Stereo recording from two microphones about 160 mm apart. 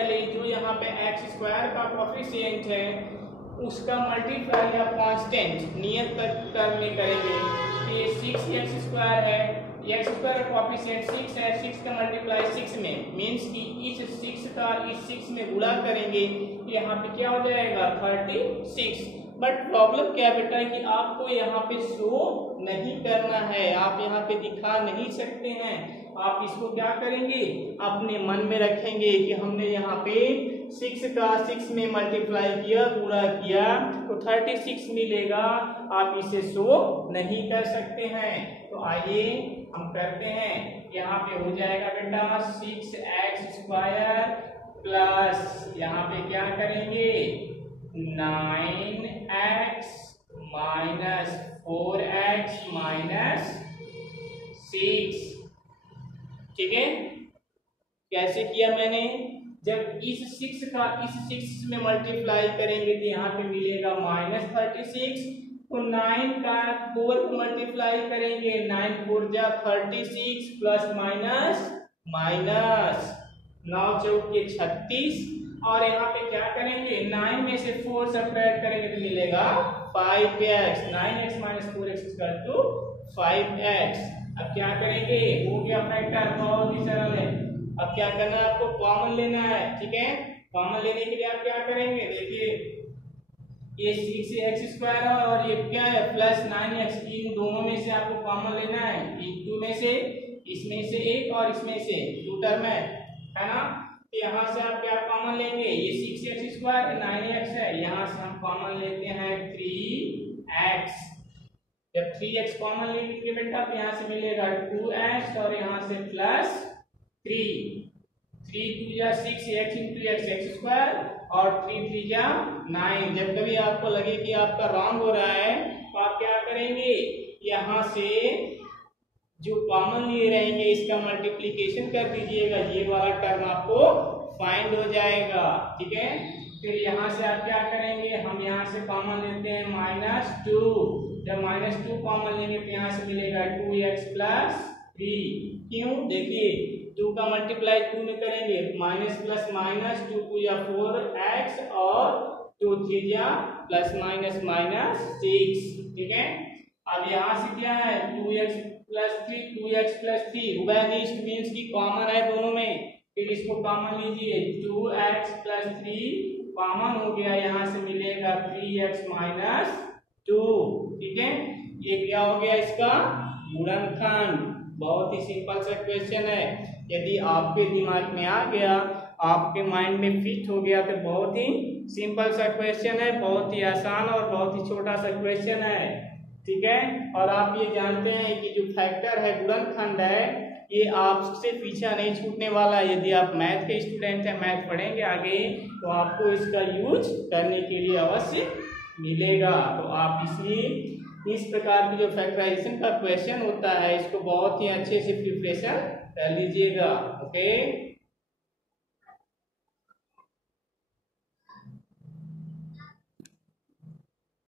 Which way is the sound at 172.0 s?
35° left (ahead or behind).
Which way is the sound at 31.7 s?
Centre (ahead or behind).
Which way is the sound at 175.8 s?
35° left (ahead or behind).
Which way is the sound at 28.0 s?
10° left (ahead or behind).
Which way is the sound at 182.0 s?
Centre (ahead or behind).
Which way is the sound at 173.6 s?
45° left (ahead or behind).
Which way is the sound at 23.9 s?
35° left (ahead or behind).